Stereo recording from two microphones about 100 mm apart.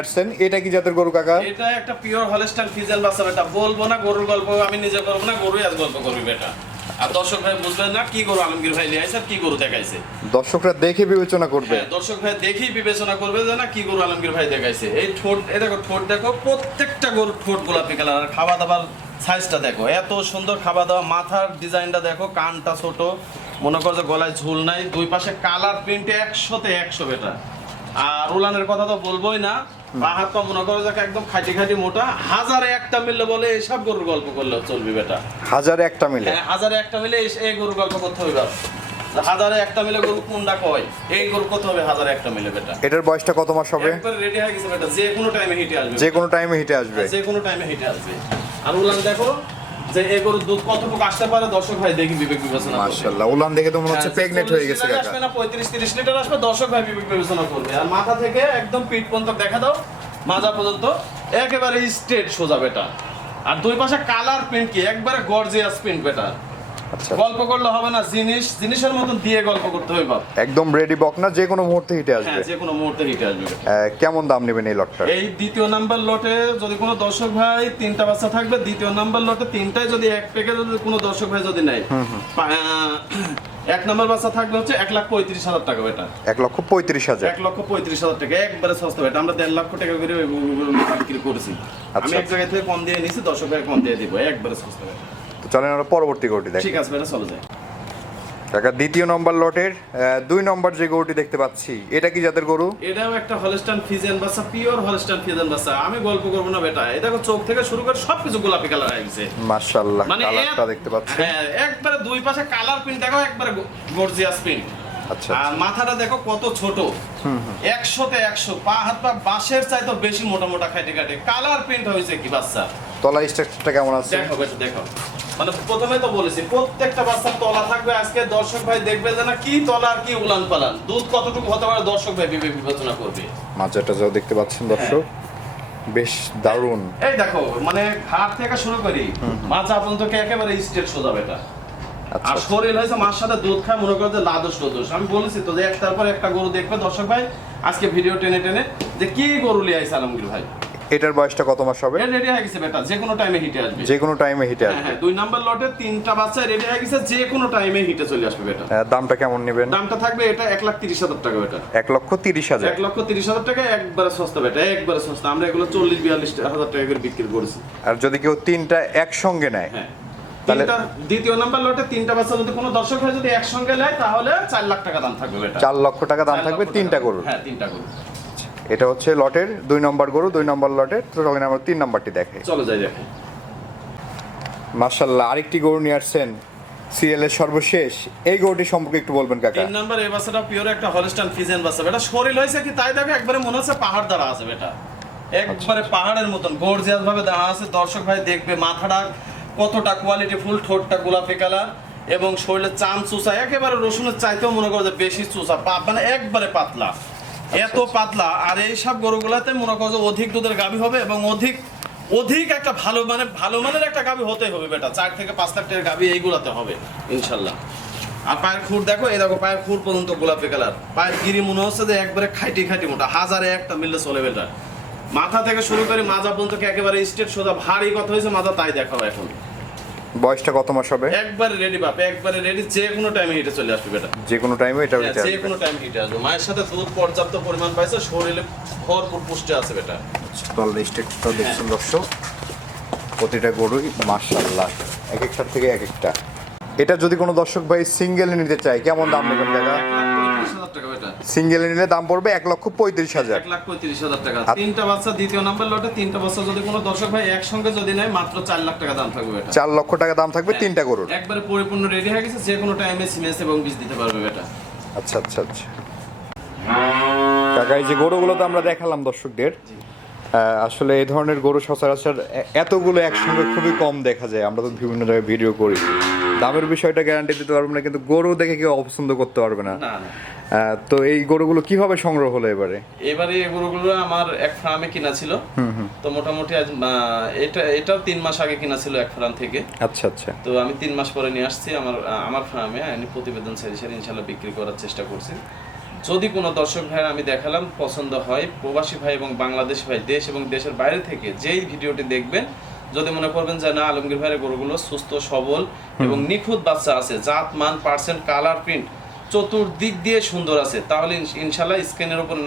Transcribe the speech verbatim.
এটা কি জাতের গরু কাকা? এটা একটা পিওর হলস্টাইন ফ্রিজিয়ান বাচ্চা বেটা। বলবো না গরুর গল্প, আমি নিজে করব না, গরুই আজ গল্প করবি বেটা। আর দর্শক ভাই বুঝবেন না কি গরু আলমগীর ভাই নিয়ে আইছে, কি গরু দেখাইছে। দর্শকরা দেখে বিবেচনা করবে। দর্শক ভাই দেখেই বিবেচনা করবে যে না কি গরু আলমগীর ভাই দেখাইছে। এই ঠোঁট, এই দেখো ঠোঁট দেখো, প্রত্যেকটা গরুর ঠোঁট গোলাপি কালার। আর খাওয়া দাওয়ার সাইজটা দেখো, এত সুন্দর খাওয়া দাওয়া। মাথার ডিজাইনটা দেখো, কানটা ছোট, মনে করো যে গলায় ঝুল নাই, দুই পাশে কালার প্রিন্টে একশোতে একশো বেটা। আর উলানের কথা তো বলবোই না, হাত পা মনে করো যে একদম খাঁটি খাঁটি মোটা। হাজারে একটা মিললে বলে এসব গরুর গল্প করলে চলবি বেটা। হাজারে একটা মিলে? হ্যাঁ, হাজারে একটা মিলে এই গরুর গল্প করতে হবে। হাজারে একটা মিলে গরু কোনটা কয়, এই গরু কত হবে হাজারে একটা মিলে বেটা। এটার বয়সটা কত মাস হবে? একবার রেডি হয়ে গেছে বেটা, যে কোনো টাইমে হিটে আসবে। যে কোনো টাইমে হিটে আসবে? যে কোনো টাইমে হিটে আসবে। আর উলান দেখো যে এই গরুর দুধ কতটুকু আসতে পারে, দর্শক ভাই দেখি বিবেক বিবেচনা করবে। মাশাআল্লাহ, উলান দেখে তো মনে হচ্ছে প্রেগন্যান্ট হয়ে গেছে কাকা। আসবে না পঁয়ত্রিশ তিরিশ লিটার আসবে, দর্শক ভাই বিবেক বিবেচনা করবে। আর মাথা থেকে একদম পিঠ পর্যন্ত দেখা দাও, মাজা পর্যন্ত একেবারে স্ট্রেট সোজা বেটা। আর দুই পাশে কালার প্রিন্ট কি একবারে গর্জিয়াস প্রিন্ট বেটা। আচ্ছা, গল্প করলে হবে না, জিনিস জিনিসের মতন দিয়ে গল্প করতে হবে বাপ। একদম রেডি বক না, যে কোনো মুহূর্তে হিটে আসবে। হ্যাঁ, যে কোনো মুহূর্তে হিটে আসবে। কেমন দাম নেবেন এই লটটা? এই দ্বিতীয় নাম্বার লটে যদি কোনো দর্শক ভাই, তিনটা বাচ্চা থাকবে দ্বিতীয় নাম্বার লটে, তিনটাই যদি এক প্যাকেজ যদি কোনো দর্শক ভাই যদি নেয়, এক নম্বর বাচ্চা থাকবে হচ্ছে এক লাখ পঁয়ত্রিশ হাজার টাকা বেটা। এক লক্ষ পঁয়ত্রিশ হাজার এক লক্ষ পঁয়ত্রিশ হাজার টাকা একবারে সস্তা বেটা। আমরা দেড় লক্ষ টাকা করে বিক্রি করেছি। আমি এক জায়গা থেকে কম দিয়ে নিয়েছি, দর্শক ভাই কম দিয়ে দিব, একবারে সস্তা বেটা। তো চলেন আমরা পরবর্তী গরুটি দেখি। ঠিক আছে বেটা, চলে যাই কাকা। দ্বিতীয় নম্বর লটের দুই নম্বর যে গরুটি দেখতে পাচ্ছি, এটা কি জাতের গরু? এটাও একটা হলস্টাইন ফ্রিজিয়ান বাচ্চা, পিওর হলস্টাইন ফ্রিজিয়ান বাচ্চা। আমি গল্প করব না বেটা, এই দেখো চোখ থেকে শুরু করে সবকিছু গোলাপি কালার হয়ে গেছে। মাশাআল্লাহ, কালারটা দেখতে পাচ্ছি। হ্যাঁ, একবারে দুই পাশে কালার প্রিন্ট দেখো, একবারে গর্জিয়াস প্রিন্ট। আচ্ছা, আর মাথাটা দেখো কত ছোট, একশোতে একশো। পা হাত পা বাঁশের চাইতে বেশি মোটা মোটা খাইতে খাইতে কালার প্রিন্ট হয়েছে কি বাচ্চা। তলার স্ট্রাকচারটা কেমন আছে দেখো বেটা, দেখো। মানে প্রথমে তো বলেছি প্রত্যেকটা বাচ্চার তলা থাকবে। আজকে দর্শক ভাই দেখবে যে না কি তলা আর কি উলান পালান, দুধ কতটুকু হতে পারে দর্শক ভাই বিবেক বিবেচনা করবে। মাজাটা যাও দেখতে পাচ্ছেন দর্শক, বেশ দারুণ। এই দেখো মানে ঘাট থেকে শুরু করি মাজা পর্যন্ত একেবারে স্ট্রেট সোজা বেটা। আর শরীর হয়েছে মার সাথে দুধ খায়, মনে করো যে লাদোষ টদোষ। আমি বলেছি তো যে একটার পর একটা গরু দেখবে দর্শক ভাই আজকে ভিডিও টেনে টেনে যে কি গরু লিয়ে আইছে আলমগীর ভাই। এটার বয়সটা কত মাস হবে? রেডি হয়ে গেছে বেটা, যে কোনো টাইমে হিটে আসবে। যে কোনো টাইমে হিটে আসবে। হ্যাঁ, দুই নাম্বার লটে তিনটা বাচ্চা রেডি হয়ে গেছে, যে কোনো টাইমে হিটে চলে আসবে বেটা। দামটা কেমন নেবেন? দামটা থাকবে এটা এক লাখ তিরিশ হাজার টাকা বেটা। এক লক্ষ তিরিশ হাজার এক লক্ষ তিরিশ হাজার টাকা একবারে সস্তা বেটা, একবারে সস্তা। আমরা এগুলো চল্লিশ বিয়াল্লিশ হাজার টাকা করে বিক্রি করেছি। আর যদি কেউ তিনটা একসঙ্গে নেয়, তাহলে দ্বিতীয় নাম্বার লটে তিনটা বাচ্চা যদি কোনো দর্শক হয় যদি একসঙ্গে নেয় তাহলে চার লাখ টাকা দাম থাকবে এটা। চার লক্ষ টাকা দাম থাকবে তিনটা গরু। হ্যাঁ তিনটা গরু। এটা হচ্ছে লটের দুই নম্বর গরু, দুই নম্বর লটের। তো চলেন আমরা তিন নাম্বারটি দেখাই। চলো যাই দেখেন। মাশাআল্লাহ আরেকটি গরু নিয়ে আসছেন সিরিয়ালের সর্বশেষ। এই গরুটি সম্পর্কে একটু বলবেন কাকা। তিন নাম্বার এই বাচ্চাটা পিওর একটা হলস্টাইন ফ্রিজিয়ান বাচ্চা। এটা শরীর হইছে কি তাই দেখো একবারে মনে হচ্ছে পাহাড় দ্বারা আছে এটা, একবারে পাহাড়ের মতন গর্জিয়াস ভাবে দাঁড়া আছে। দর্শক ভাই দেখবে মাথাটা কতটা কোয়ালিটি ফুল, ঠোঁটটা গোলাপি কালার এবং শরীরের চাম চুষা একেবারে রসুনের চাইতেও মনে করো যে বেশি চুষা, মানে একবারে পাতলা, এত পাতলা। আর এই সব গরুগুলাতে মনে করো যে অধিক দুধের গাভী হবে এবং অধিক অধিক একটা ভালো মানে ভালো মানের একটা গাভী হতেই হবে বেটা। চার থেকে পাঁচ লাখ টাকার গাভী এইগুলাতে হবে ইনশাল্লাহ। আর পায়ের খুর দেখো, এই দেখো পায়ের খুর পর্যন্ত গোলাপি কালার, পায়ের গিরি মনে হচ্ছে যে একবারে খাইটি খাইটি মোটা, হাজারে একটা মিললে চলে বেটা। মাথা থেকে শুরু করে মাজা পর্যন্ত একেবারে স্ট্রেট সোজা, ভারী কথা হয়েছে মাজা তাই দেখাও। এখন বয়সটা কত মাস হবে? একবারে রেডি বাপ, একবারে রেডি, যে কোনো টাইমে হিটে চলে আসবে বেটা, যে কোনো টাইমে এটা হইতে আসবে, যে কোনো টাইমে হিটে আসবে। মায়ের সাথে দুধ পর্যাপ্ত পরিমাণ পাইছে, শরীরে ভরপুর পুষ্টি আছে বেটা। তল স্টেটটা দেখছেন দর্শক, প্রতিটা গরুই মাশাআল্লাহ এক একটার থেকে এক একটা। এটা যদি কোনো দর্শক ভাই সিঙ্গেল নিতে চায় কেমন দাম নেবেন দাদা? সিঙ্গেল নিলে দাম পড়বে এক লক্ষ পঁয়ত্রিশ হাজার এক লাখ পঁয়ত্রিশ হাজার টাকা। তিনটা বাচ্চা দ্বিতীয় নাম্বার লটে তিনটা বাচ্চা যদি কোনো দর্শক ভাই একসঙ্গে যদি নেয় মাত্র চার লাখ টাকা দাম থাকবে এটা। চার লক্ষ টাকা দাম থাকবে তিনটা গরুর, একবারে পরিপূর্ণ রেডি হয়ে গেছে, যে কোনো টাইমে সিমেন্স এবং বীজ দিতে পারবে এটা। আচ্ছা আচ্ছা আচ্ছা কাকা, এই যে গরুগুলো তো আমরা দেখালাম দর্শকদের, আসলে এই ধরনের গরু সচরাচর এতগুলো একসঙ্গে খুবই কম দেখা যায়। আমরা তো বিভিন্ন জায়গায় ভিডিও করি, দামের বিষয়টা গ্যারান্টি দিতে পারবো না, কিন্তু গরু দেখে কেউ অপছন্দ করতে পারবে না। তো এই গরুগুলো কিভাবে সংগ্রহ হলো এবারে? এবারে এই গরুগুলো আমার এক ফার্মে কিনা ছিল, তো মোটামুটি আজ এটা এটাও তিন মাস আগে কিনা ছিল এক ফার্ম থেকে। আচ্ছা আচ্ছা, তো আমি তিন মাস পরে নিয়ে আসছি আমার আমার ফার্মে, আমি প্রতিবেদন সারি সারি ইনশাল্লাহ বিক্রি করার চেষ্টা করছি। যদি কোনো দর্শক ভাইয়ের আমি দেখালাম পছন্দ হয়, প্রবাসী ভাই এবং বাংলাদেশি ভাই দেশ এবং দেশের বাইরে থেকে যেই ভিডিওটি দেখবেন, যদি মনে করবেন যে না আলমগীর ভাইয়ের গরুগুলো সুস্থ সবল এবং নিখুঁত বাচ্চা আছে, জাত মান পার্সেন্ট কালার প্রিন্ট চতুর্দিক দিয়ে সুন্দর আছে, তাহলে ইনশাল্লাহ স্ক্রিনের উপর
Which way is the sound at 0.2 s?
10° left (ahead or behind).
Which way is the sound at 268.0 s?
15° left (ahead or behind).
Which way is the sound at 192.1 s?
20° right (ahead or behind).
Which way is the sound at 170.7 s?
20° right (ahead or behind).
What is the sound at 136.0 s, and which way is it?
Speech, 40° left (ahead or behind).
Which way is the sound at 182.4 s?
15° right (ahead or behind).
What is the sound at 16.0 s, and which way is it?
A man's voice, 15° right (ahead or behind).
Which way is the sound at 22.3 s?
25° right (ahead or behind).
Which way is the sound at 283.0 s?
10° right (ahead or behind).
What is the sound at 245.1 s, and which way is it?
Speech, 5° left (ahead or behind).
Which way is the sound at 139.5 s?
15° right (ahead or behind).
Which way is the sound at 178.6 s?
15° left (ahead or behind).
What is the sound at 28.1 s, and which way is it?
A man's voice, 20° right (ahead or behind).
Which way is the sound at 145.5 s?
15° right (ahead or behind).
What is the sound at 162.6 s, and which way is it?
Speech, 20° right (ahead or behind).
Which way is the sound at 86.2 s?
5° left (ahead or behind).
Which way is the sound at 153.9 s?
10° left (ahead or behind).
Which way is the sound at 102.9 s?
20° right (ahead or behind).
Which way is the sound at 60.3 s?
15° right (ahead or behind).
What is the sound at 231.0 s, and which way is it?
A man's voice, 20° right (ahead or behind).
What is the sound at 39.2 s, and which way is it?
A man's voice, 15° right (ahead or behind).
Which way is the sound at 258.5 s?
15° right (ahead or behind).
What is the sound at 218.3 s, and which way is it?
A man's voice, 15° right (ahead or behind).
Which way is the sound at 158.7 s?
10° left (ahead or behind).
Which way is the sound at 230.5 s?
Centre (ahead or behind).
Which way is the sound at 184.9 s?
40° left (ahead or behind).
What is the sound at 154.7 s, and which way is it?
Speech, 20° right (ahead or behind).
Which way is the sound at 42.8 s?
10° left (ahead or behind).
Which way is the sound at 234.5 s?
5° left (ahead or behind).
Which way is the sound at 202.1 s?
25° right (ahead or behind).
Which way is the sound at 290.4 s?
10° right (ahead or behind).